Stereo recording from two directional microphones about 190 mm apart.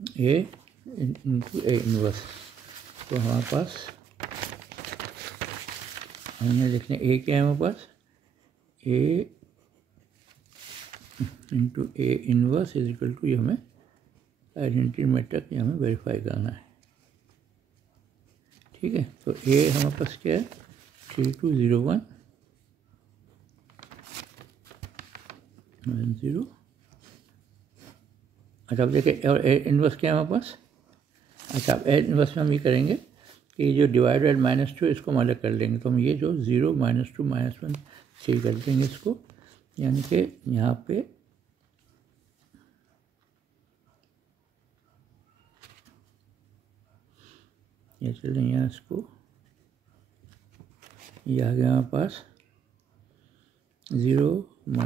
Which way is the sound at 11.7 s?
30° right (ahead or behind).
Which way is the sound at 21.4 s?
35° right (ahead or behind).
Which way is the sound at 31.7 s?
30° right (ahead or behind).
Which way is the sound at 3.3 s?
20° right (ahead or behind).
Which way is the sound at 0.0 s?
30° right (ahead or behind).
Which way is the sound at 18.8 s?
35° right (ahead or behind).